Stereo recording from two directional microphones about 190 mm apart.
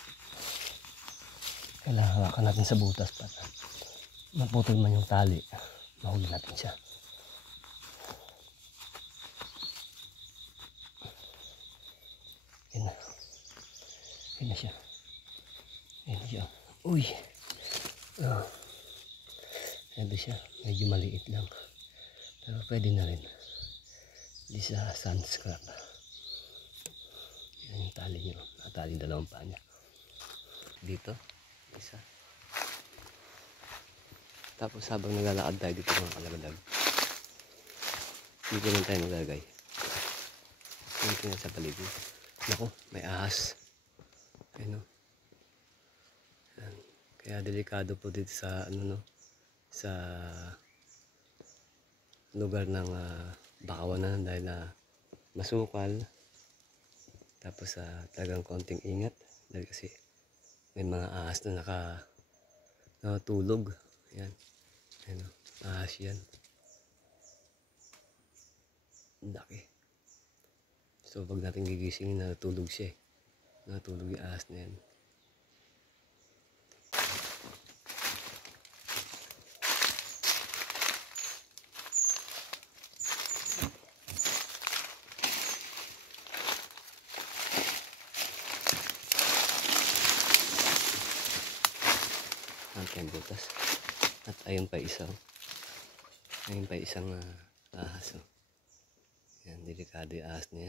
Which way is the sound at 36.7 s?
Centre (ahead or behind).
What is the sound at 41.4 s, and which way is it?
Speech, 5° right (ahead or behind).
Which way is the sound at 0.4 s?
30° left (ahead or behind).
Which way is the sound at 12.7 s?
25° left (ahead or behind).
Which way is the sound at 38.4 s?
Centre (ahead or behind).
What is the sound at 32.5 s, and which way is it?
Walk, 15° left (ahead or behind).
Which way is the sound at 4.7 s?
20° left (ahead or behind).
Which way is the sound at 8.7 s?
10° left (ahead or behind).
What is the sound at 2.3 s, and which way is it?
Speech, 25° left (ahead or behind).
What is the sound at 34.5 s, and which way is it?
Speech, 5° right (ahead or behind).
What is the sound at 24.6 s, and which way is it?
Speech, 25° left (ahead or behind).